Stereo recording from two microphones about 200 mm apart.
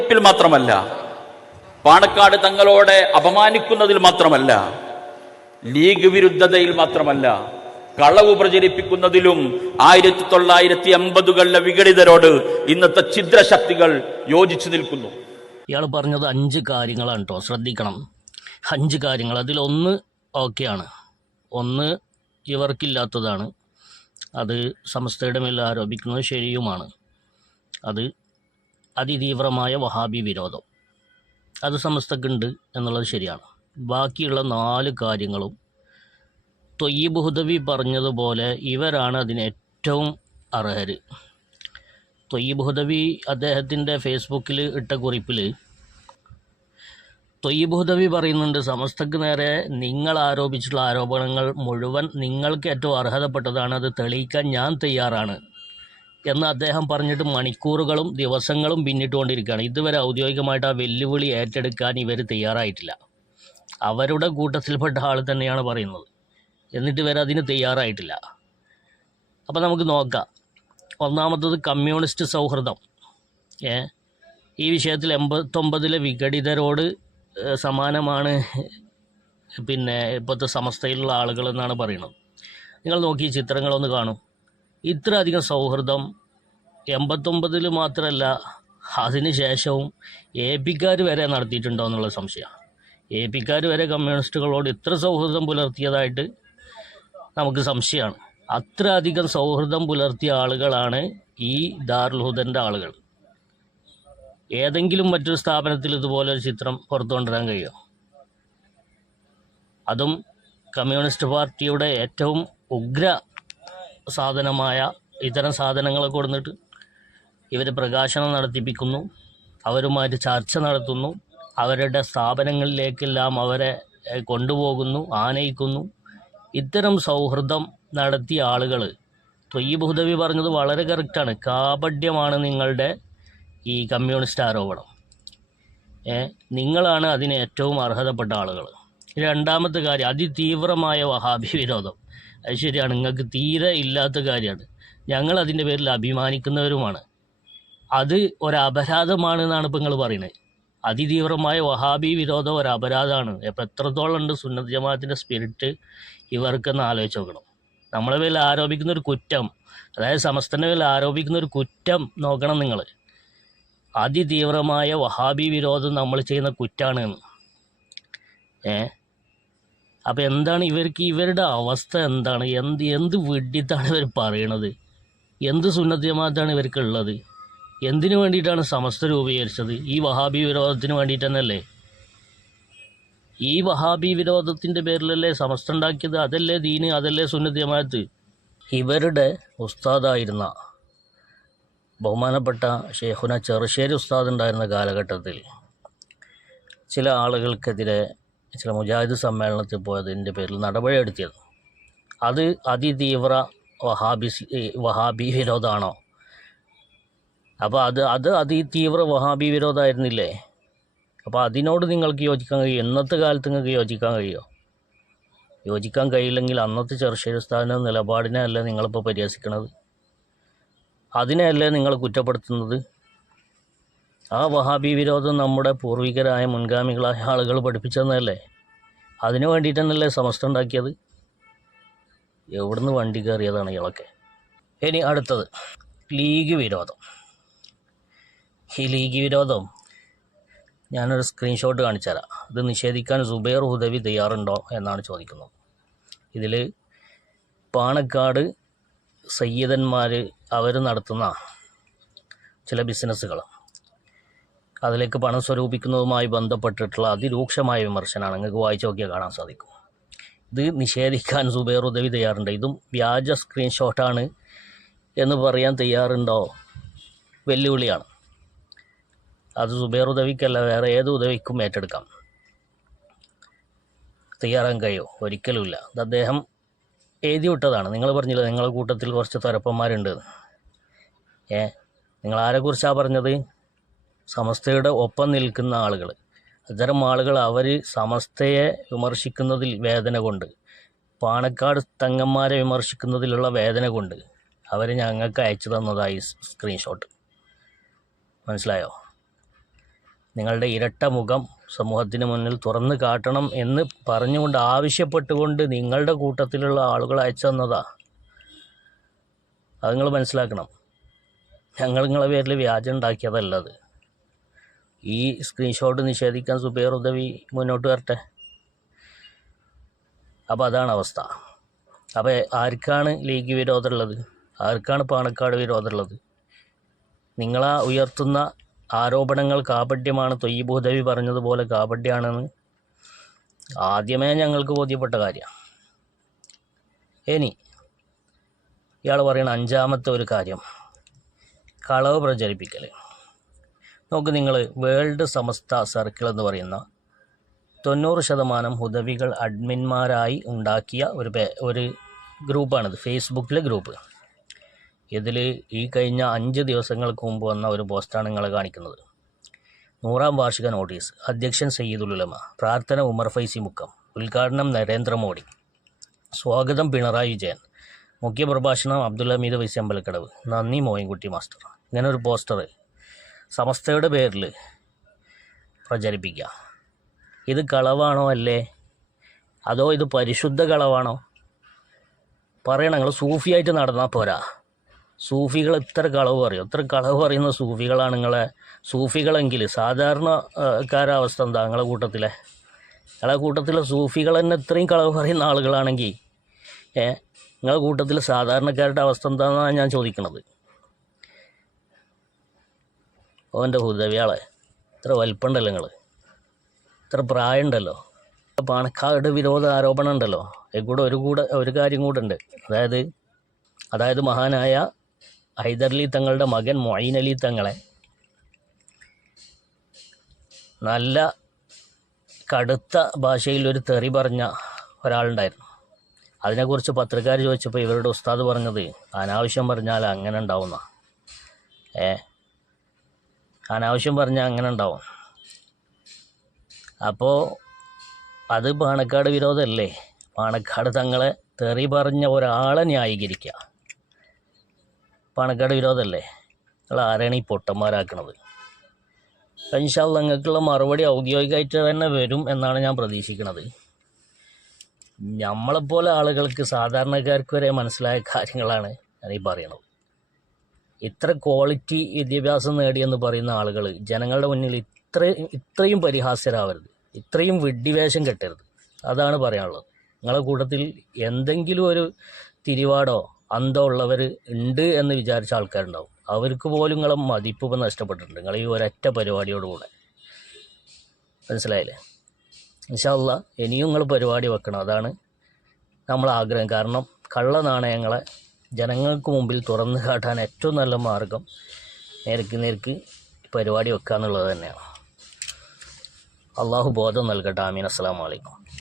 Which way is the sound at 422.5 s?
10° right (ahead or behind).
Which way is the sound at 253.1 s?
10° right (ahead or behind).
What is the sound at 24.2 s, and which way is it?
Speech, 10° right (ahead or behind).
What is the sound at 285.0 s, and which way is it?
A man's voice, 5° right (ahead or behind).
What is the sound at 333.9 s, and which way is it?
Speech, 5° right (ahead or behind).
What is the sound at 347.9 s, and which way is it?
Speech, 10° right (ahead or behind).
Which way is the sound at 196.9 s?
10° right (ahead or behind).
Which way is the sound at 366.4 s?
10° right (ahead or behind).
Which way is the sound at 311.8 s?
5° right (ahead or behind).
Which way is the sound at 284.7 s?
5° right (ahead or behind).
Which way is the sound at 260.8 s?
5° right (ahead or behind).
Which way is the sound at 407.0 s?
10° right (ahead or behind).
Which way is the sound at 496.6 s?
15° right (ahead or behind).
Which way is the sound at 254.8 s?
10° right (ahead or behind).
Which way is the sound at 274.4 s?
5° right (ahead or behind).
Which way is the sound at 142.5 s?
5° right (ahead or behind).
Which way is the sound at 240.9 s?
5° right (ahead or behind).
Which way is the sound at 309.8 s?
10° right (ahead or behind).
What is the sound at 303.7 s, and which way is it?
Speech, 5° left (ahead or behind).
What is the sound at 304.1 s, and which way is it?
Speech, 10° right (ahead or behind).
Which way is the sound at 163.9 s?
5° right (ahead or behind).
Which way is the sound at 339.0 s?
10° right (ahead or behind).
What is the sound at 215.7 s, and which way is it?
Speech, 5° right (ahead or behind).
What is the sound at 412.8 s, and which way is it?
Speech, 15° right (ahead or behind).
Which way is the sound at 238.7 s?
10° right (ahead or behind).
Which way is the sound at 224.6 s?
5° right (ahead or behind).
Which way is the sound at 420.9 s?
10° right (ahead or behind).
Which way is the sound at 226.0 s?
5° right (ahead or behind).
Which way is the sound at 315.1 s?
10° right (ahead or behind).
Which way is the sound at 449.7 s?
10° right (ahead or behind).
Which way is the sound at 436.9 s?
5° left (ahead or behind).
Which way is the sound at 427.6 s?
10° right (ahead or behind).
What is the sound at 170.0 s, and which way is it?
Speech, 5° right (ahead or behind).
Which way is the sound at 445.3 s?
5° right (ahead or behind).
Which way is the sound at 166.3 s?
5° right (ahead or behind).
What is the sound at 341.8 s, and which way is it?
Speech, 15° right (ahead or behind).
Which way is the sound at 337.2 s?
15° right (ahead or behind).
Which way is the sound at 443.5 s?
10° left (ahead or behind).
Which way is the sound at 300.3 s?
5° right (ahead or behind).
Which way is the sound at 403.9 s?
5° right (ahead or behind).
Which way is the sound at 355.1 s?
5° right (ahead or behind).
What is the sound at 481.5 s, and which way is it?
Speech, 15° right (ahead or behind).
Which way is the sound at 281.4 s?
5° right (ahead or behind).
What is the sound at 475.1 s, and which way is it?
Speech, 10° right (ahead or behind).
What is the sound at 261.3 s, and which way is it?
Speech, 5° right (ahead or behind).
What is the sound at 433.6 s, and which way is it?
Speech, 5° right (ahead or behind).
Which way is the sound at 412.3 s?
5° left (ahead or behind).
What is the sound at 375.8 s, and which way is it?
Speech, 5° right (ahead or behind).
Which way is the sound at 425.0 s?
5° right (ahead or behind).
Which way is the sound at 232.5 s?
5° right (ahead or behind).